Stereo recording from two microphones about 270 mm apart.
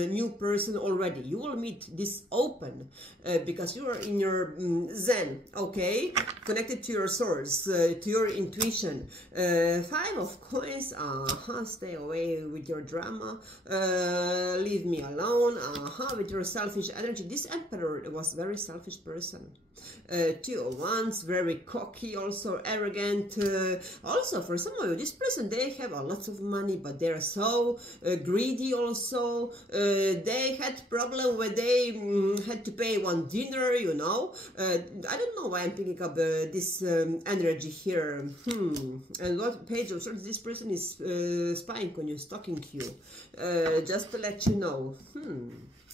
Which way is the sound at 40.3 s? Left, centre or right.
Right.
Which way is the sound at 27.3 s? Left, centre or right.
Right.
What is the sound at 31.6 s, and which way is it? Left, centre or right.
A man's voice, centre.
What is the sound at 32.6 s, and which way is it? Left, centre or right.
Speech, right.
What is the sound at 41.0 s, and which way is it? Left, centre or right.
Speech, right.